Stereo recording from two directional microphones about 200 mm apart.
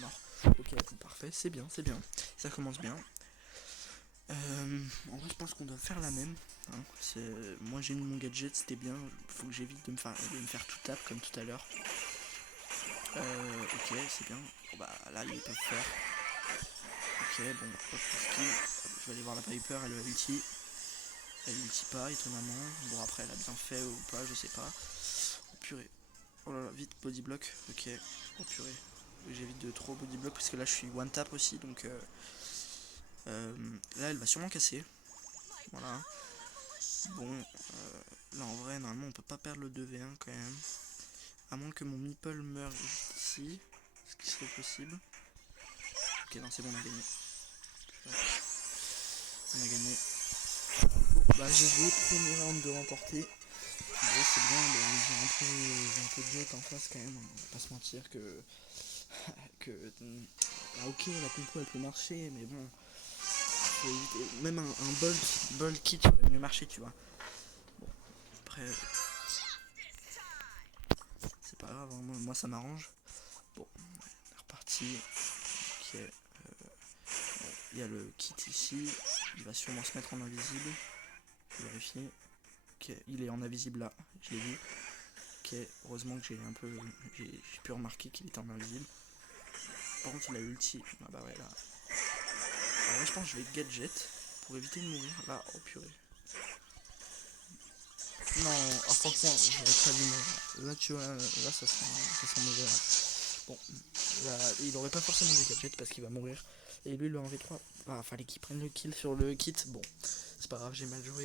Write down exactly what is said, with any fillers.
mort. Ok, bon, parfait, c'est bien, c'est bien. Ça commence bien. Euh, en vrai, je pense qu'on doit faire la même. Hein. Moi, j'ai mis mon gadget, c'était bien. Faut que j'évite de me faire, de me faire tout tape comme tout à l'heure. Euh, ok, c'est bien. Bon, bah là, ils peuvent faire. Ok, bon, pas de skill. Je vais aller voir la Piper, elle ulti. Elle ulti pas, étonnamment. Bon, après, elle a bien fait ou pas, je sais pas. Oh, purée. Oh là là, vite, body block. Ok, oh purée. J'évite de trop body block parce que là, je suis one tap aussi, donc. Euh, euh, là, elle va sûrement casser. Voilà. Bon, euh, là, en vrai, normalement, on peut pas perdre le deux v un quand même. À moins que mon meeple meure ici, ce qui serait possible. Ok, non, c'est bon, on a gagné. On a gagné. Bon, bah, j'ai joué premier round de remporter. En vrai, c'est bien, j'ai un peu, j'ai un peu de jet en face quand même. On va pas se mentir que. que ah, ok, la compo elle peut marcher, mais bon. Faut éviter. Même un, un ball, ball kit aurait mieux marché, tu vois. Bon, après. C'est pas grave, hein, moi, moi ça m'arrange. Bon, on est reparti. Ok. Euh, bon, il y a le kit ici. Il va sûrement se mettre en invisible. Je vais vérifier. Ok, il est en invisible là. Je l'ai vu. Ok, heureusement que j'ai un peu. J'ai pu remarquer qu'il était en invisible. Par contre, il a ulti. Ah bah ouais, là. Alors là, je pense que je vais gadget pour éviter de mourir. Là, oh purée. Non, oh, franchement, j'aurais pas dû mourir. Là, tu vois, là, ça sent, ça sent mauvais. Là. Bon, là, il aurait pas forcément des gadgets parce qu'il va mourir. Et lui, le un v trois, ah, fallait qu'il prenne le kill sur le kit. Bon, c'est pas grave, j'ai mal joué.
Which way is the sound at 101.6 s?
45° right (ahead or behind).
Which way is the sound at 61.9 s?
25° left (ahead or behind).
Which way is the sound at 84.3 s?
40° right (ahead or behind).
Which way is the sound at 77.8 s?
5° right (ahead or behind).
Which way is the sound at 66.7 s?
5° right (ahead or behind).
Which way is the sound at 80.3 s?
35° right (ahead or behind).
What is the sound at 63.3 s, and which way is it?
Music, 40° right (ahead or behind).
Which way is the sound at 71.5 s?
5° right (ahead or behind).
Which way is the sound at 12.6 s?
40° right (ahead or behind).